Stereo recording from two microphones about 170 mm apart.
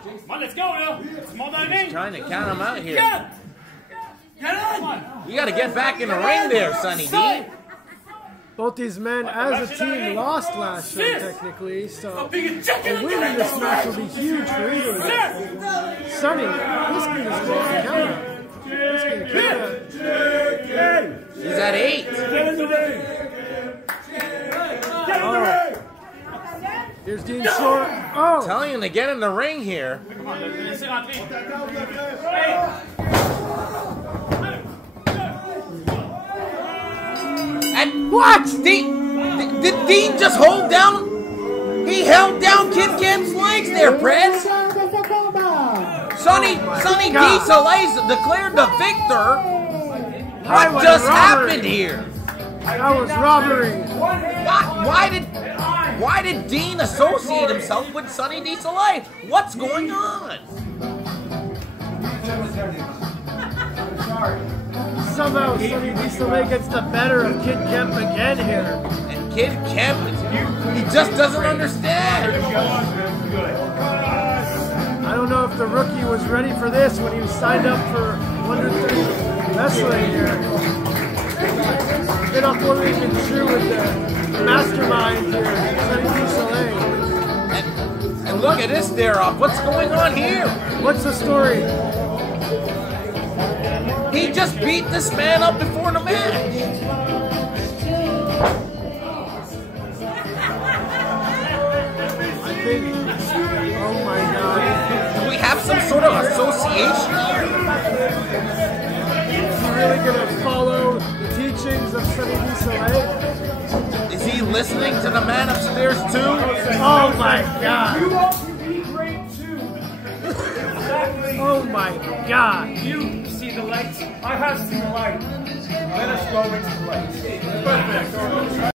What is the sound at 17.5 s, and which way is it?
Speech, 20° left (ahead or behind).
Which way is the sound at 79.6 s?
Centre (ahead or behind).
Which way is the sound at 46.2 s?
Centre (ahead or behind).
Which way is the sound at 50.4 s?
Centre (ahead or behind).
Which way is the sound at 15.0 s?
10° left (ahead or behind).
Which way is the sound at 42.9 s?
Centre (ahead or behind).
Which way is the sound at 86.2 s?
Centre (ahead or behind).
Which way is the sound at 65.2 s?
Centre (ahead or behind).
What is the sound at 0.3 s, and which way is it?
Speech, 30° left (ahead or behind).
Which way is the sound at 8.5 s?
Centre (ahead or behind).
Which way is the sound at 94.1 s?
Centre (ahead or behind).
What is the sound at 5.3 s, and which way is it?
Speech, centre (ahead or behind).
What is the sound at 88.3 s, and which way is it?
Speech, centre (ahead or behind).